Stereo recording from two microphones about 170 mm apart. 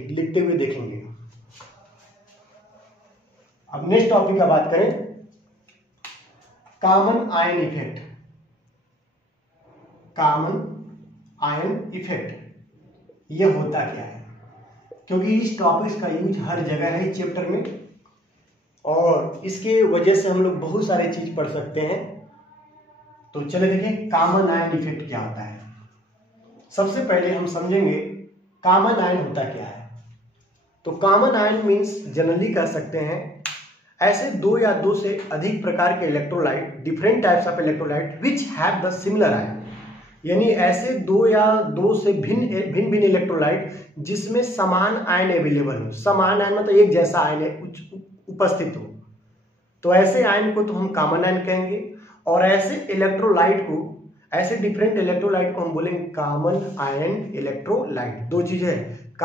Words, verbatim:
लिखते हुए देखेंगे। अब नेक्स्ट टॉपिक का बात करें, common ion effect. Common ion effect ये होता क्या है, क्योंकि इस टॉपिक्स का यूज हर जगह है चैप्टर में, और इसके वजह से हम लोग बहुत सारे चीज पढ़ सकते हैं। तो चले देखें कॉमन आयन इफेक्ट क्या होता है। सबसे पहले हम समझेंगे कॉमन आयन होता क्या है। तो कॉमन आयन मीन्स जनरली कह सकते हैं ऐसे दो या दो से अधिक प्रकार के electrolyte, different types of electrolyte which have the similar ion, यानी ऐसे दो या दो से भिन्न भिन्न भिन्न इलेक्ट्रोलाइट जिसमें समान आयन अवेलेबल हो। समान आयन मतलब एक जैसा आयन उपस्थित हो, तो ऐसे आयन को तो हम कॉमन आयन कहेंगे, और ऐसे इलेक्ट्रोलाइट को, ऐसे डिफरेंट इलेक्ट्रोलाइट को हम बोलेंगे कॉमन आयन इलेक्ट्रोलाइट। दो चीजें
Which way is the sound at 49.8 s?
15° left (ahead or behind).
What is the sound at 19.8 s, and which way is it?
Speech, 35° left (ahead or behind).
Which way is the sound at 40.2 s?
15° left (ahead or behind).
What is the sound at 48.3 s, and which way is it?
A man's voice, 15° left (ahead or behind).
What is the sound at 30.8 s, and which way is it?
A man's voice, 25° left (ahead or behind).